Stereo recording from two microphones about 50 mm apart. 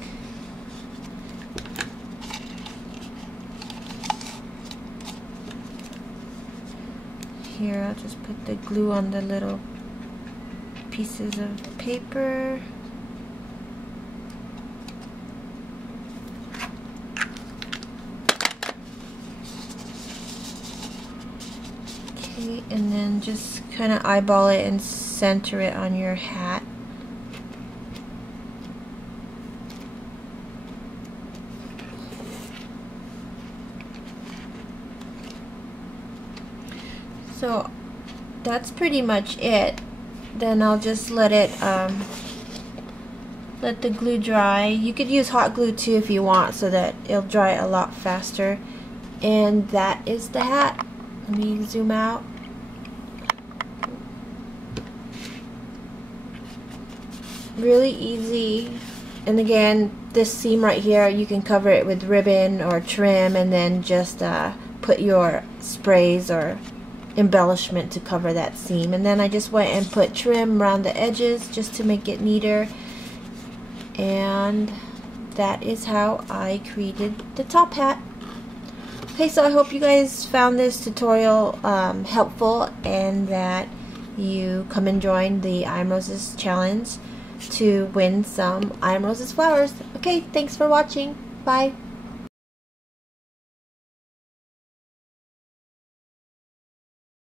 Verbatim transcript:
Here I'll just put the glue on the little pieces of paper. Okay, and then just kind of eyeball it and center it on your hat. So that's pretty much it. Then I'll just let it um, let the glue dry. You could use hot glue too if you want, so that it'll dry a lot faster. And that is the hat. Let me zoom out. Really easy. And again, this seam right here, you can cover it with ribbon or trim, and then just uh, put your sprays or embellishment to cover that seam. And then I just went and put trim around the edges just to make it neater, and that is how I created the top hat. Okay, so I hope you guys found this tutorial um, helpful, and that you come and join the I Am Roses challenge to win some I Am Roses flowers. Okay, thanks for watching. Bye.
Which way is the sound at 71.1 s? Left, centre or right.
Right.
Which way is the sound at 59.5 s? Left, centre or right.
Right.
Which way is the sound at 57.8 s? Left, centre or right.
Right.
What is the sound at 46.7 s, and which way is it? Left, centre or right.
A woman's voice, right.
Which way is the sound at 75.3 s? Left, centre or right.
Centre.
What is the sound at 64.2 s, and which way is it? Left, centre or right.
Speech, right.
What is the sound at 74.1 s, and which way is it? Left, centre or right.
Speech, right.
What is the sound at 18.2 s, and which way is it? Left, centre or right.
Coin, centre.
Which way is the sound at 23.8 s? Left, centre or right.
Right.